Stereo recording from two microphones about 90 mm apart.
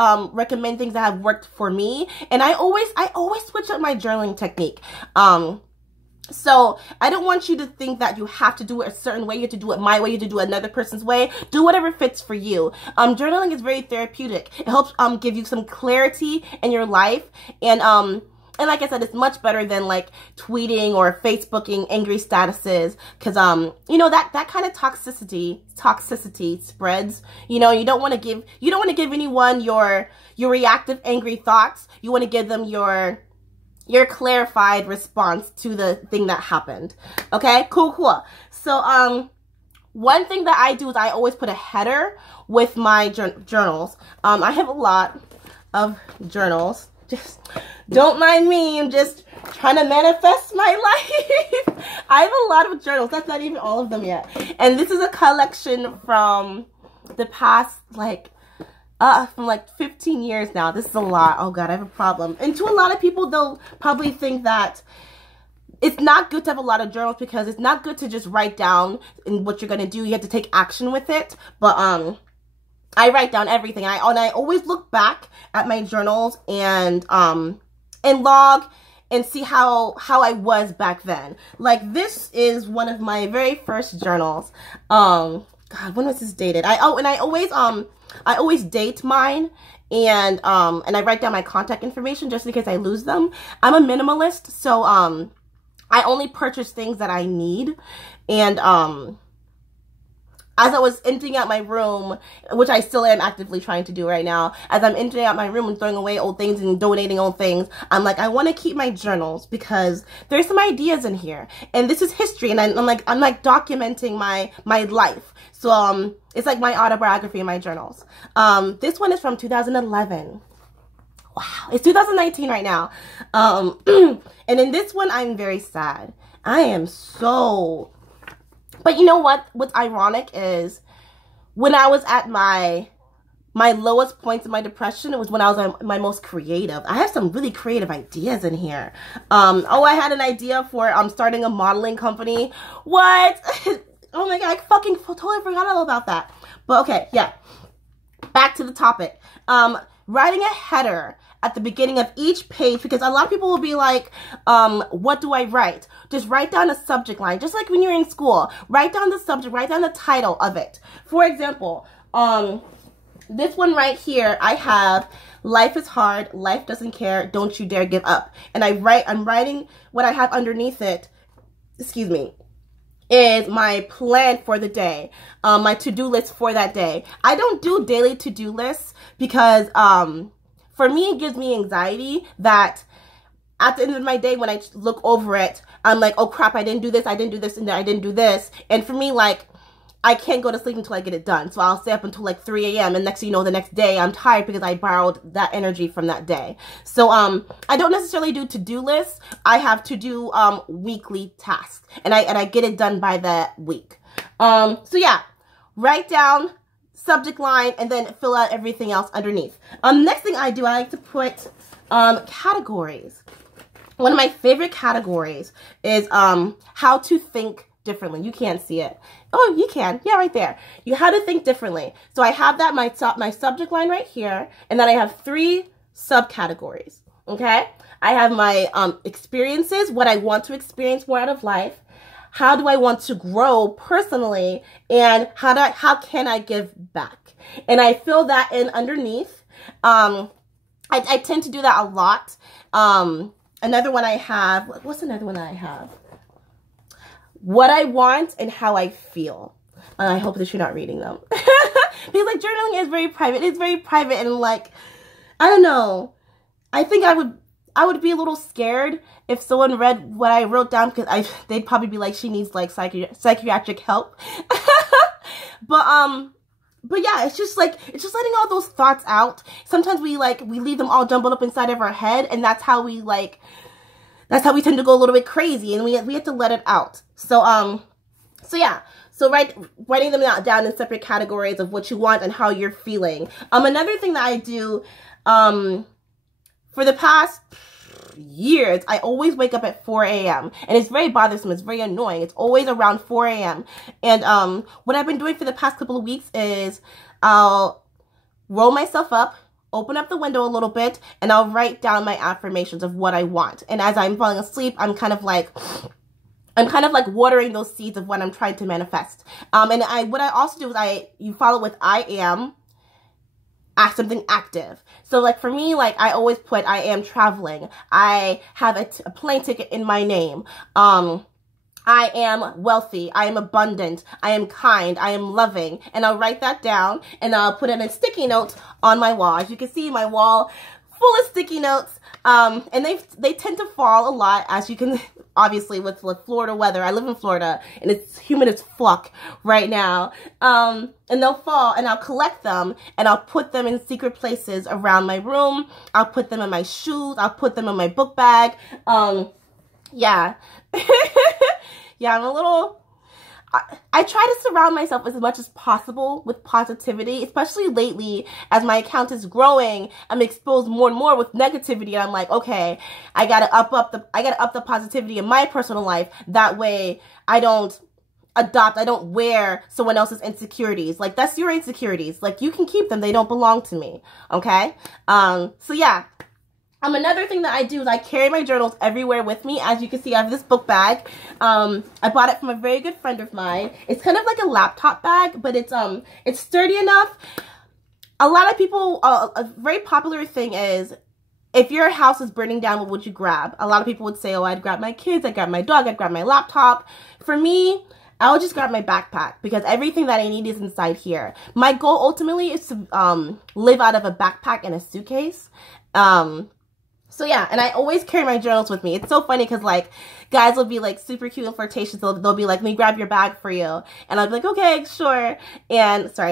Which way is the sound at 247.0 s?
5° right (ahead or behind).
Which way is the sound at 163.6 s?
5° left (ahead or behind).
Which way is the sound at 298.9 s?
10° right (ahead or behind).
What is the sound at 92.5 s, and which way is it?
A woman's voice, 15° right (ahead or behind).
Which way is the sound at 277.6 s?
5° left (ahead or behind).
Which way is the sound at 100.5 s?
10° right (ahead or behind).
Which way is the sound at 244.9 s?
10° left (ahead or behind).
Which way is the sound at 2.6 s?
15° right (ahead or behind).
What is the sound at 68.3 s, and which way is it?
A woman's voice, 5° right (ahead or behind).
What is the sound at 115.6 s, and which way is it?
Speech, centre (ahead or behind).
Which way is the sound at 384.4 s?
15° right (ahead or behind).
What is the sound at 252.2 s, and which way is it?
A woman's voice, 15° right (ahead or behind).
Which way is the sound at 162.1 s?
20° left (ahead or behind).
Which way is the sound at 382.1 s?
20° right (ahead or behind).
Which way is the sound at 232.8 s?
5° right (ahead or behind).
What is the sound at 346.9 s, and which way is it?
Speech, 10° right (ahead or behind).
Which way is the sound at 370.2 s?
15° right (ahead or behind).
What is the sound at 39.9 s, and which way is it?
A woman's voice, 5° right (ahead or behind).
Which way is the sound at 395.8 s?
15° right (ahead or behind).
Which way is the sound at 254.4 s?
Centre (ahead or behind).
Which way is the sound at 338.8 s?
5° left (ahead or behind).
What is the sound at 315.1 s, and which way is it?
Speech, 15° right (ahead or behind).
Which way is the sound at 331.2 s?
Centre (ahead or behind).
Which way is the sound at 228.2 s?
10° right (ahead or behind).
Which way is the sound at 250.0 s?
5° right (ahead or behind).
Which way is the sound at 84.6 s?
Centre (ahead or behind).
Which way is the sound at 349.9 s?
15° right (ahead or behind).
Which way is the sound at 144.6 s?
10° right (ahead or behind).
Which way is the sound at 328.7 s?
5° right (ahead or behind).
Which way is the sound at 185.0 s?
10° right (ahead or behind).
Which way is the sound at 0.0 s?
5° right (ahead or behind).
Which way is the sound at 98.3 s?
5° right (ahead or behind).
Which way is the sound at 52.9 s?
Centre (ahead or behind).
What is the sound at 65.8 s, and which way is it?
A woman's voice, centre (ahead or behind).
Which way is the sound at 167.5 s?
15° right (ahead or behind).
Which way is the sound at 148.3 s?
5° right (ahead or behind).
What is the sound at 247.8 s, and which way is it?
A woman's voice, 20° right (ahead or behind).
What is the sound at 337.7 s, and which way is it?
A woman's voice, 20° left (ahead or behind).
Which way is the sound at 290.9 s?
5° right (ahead or behind).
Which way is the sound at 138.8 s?
Centre (ahead or behind).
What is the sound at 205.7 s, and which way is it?
A woman's voice, 10° right (ahead or behind).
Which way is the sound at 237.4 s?
20° right (ahead or behind).